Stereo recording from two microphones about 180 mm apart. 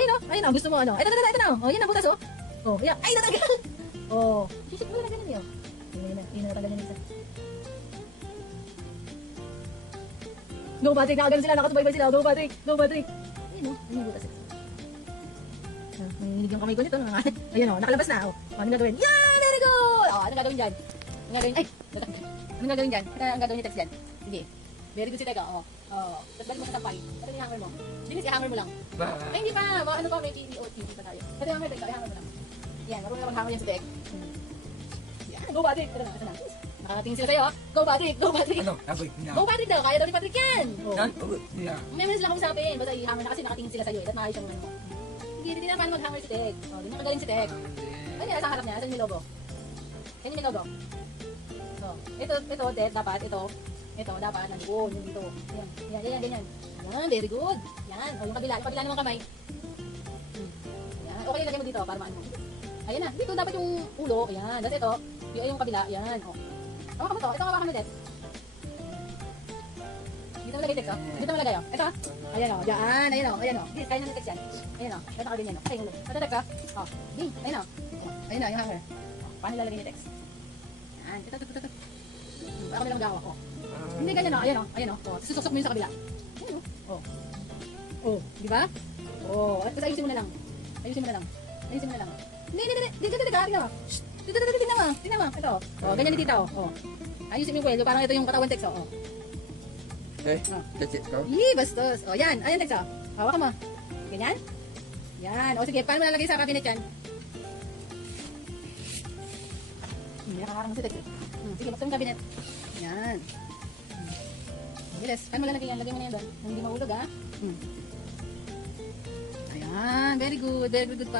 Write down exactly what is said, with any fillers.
Ayun, oh. Ayun, oh. Gusto mo ano? Ito, ito, ito, ito na. Oh, yan ang butas, oh. Oh, yan. Ay, natanggal. Oh, sisip mo na ganyan niyo. Yun na, yun na, natanggal niya isa. Go, Patrick. Nakagano sila, nakatubaybay sila. Go, Patrick. Go, Patrick. Ayun, oh. Ayun yung butas. Ah, may nilig yung kamay ko nito. Ayun, oh. Nakalabas na, oh. Ano gagawin? Yeah, there you go. Oh, ano gagawin dyan? Ano gagawin? Ay, natanggal. Ano gagawin dyan? Ano gagawin ni Tex dyan? Sige. Very good si Tega, oh. Oh. Tapos balik mo sa tampay. Ito yung hanger mo. Bilis, i-hanger mo lang. Ay, hindi pa. Baka ano pa, may P D O T pa tayo. Ito yung hanger, Tega. I-hanger mo lang. Yan, marunong na mag-hanger yan si Teg. Hmm. Yan, go Patrick. Ito na, ito na. Nakakatingin sila sa'yo, oh. Go Patrick, go Patrick. Ano? Go Patrick daw. Kaya daw ni Patrick yan. Oh. May mga sila kong sabihin. Basta i-hanger na kasi nakatingin sila sa'yo. Eh. At maayos yung ano. Sige, hindi na paano mag-hanger si Teg. Oh, di nakagaling si Teg. Ano yan, nasa harap niya. Saan yung logo? Saan yung logo? So, ito, ito, Teg, dapat, ito. Ito, dapat, nandoon, yung dito. Yan, yan, yan, ganyan. Yan, very good. Yan, o yung kabila, yung kabila naman kamay. Hmm. Yan, okay, lagay mo dito, para maano. Ayan na, dito dapat yung ulo, ayan. Tapos ito, yung, yung kabila, yan. O. Hawakan mo to, ito hawakan mo din. Dito mo lagay text, o. Dito mo lagay, o. Ito, ayan o, dyan, ayan o, ayan o. Dito, kaya na text yan. Ayan o, ito ka ganyan o. Ay, yung ulo. Ito text, o. O, ding, ayan o. Ayan o, yung hanger. Paano lalagay ni text? Yan, ito, ito, ito, ito. Ako nilang gawa, o. Hindi ganyan o, ayan o, ayan o. O, susok mo yun sa kabila. Ayan o. O. O, di ba? O, at ayusin mo na lang. Ayusin mo na lang. Ayusin mo na lang. Hindi, hindi, hindi. Dito, dito, dito, tingnan mo. Dito, dito, tingnan mo. Tingnan mo. Ito. O, ganyan ni tita o. O. Ayusin mo yung kwelo. Parang ito yung katawan text o. O. Okay, that's it. Yee, bastos. O, yan. Ayan text o. Hawakan mo. Ganyan. Yan. O, sige. Paano mo nalagay sa cabinet yan? Hindi, nakakarang mo si text. Hmm, sige, buksan mo cabinet. Yan. Bilis. Paano mo lalagay yan? Lagay mo na yan doon. Hindi mahulog, ha? Hmm. Ayan. Very good. Very good pa.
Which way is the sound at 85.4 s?
55° left (ahead or behind).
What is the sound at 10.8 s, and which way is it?
Speech, 45° left (ahead or behind).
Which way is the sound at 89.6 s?
40° left (ahead or behind).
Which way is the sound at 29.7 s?
30° left (ahead or behind).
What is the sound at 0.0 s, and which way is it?
Speech, 45° left (ahead or behind).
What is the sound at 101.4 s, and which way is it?
A woman's voice, 50° left (ahead or behind).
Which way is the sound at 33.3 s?
20° left (ahead or behind).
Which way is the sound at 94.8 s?
60° left (ahead or behind).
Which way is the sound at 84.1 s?
60° left (ahead or behind).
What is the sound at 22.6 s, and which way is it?
Speech, 10° right (ahead or behind).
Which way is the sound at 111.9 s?
40° left (ahead or behind).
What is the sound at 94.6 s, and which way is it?
Speech, 40° left (ahead or behind).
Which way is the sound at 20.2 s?
40° left (ahead or behind).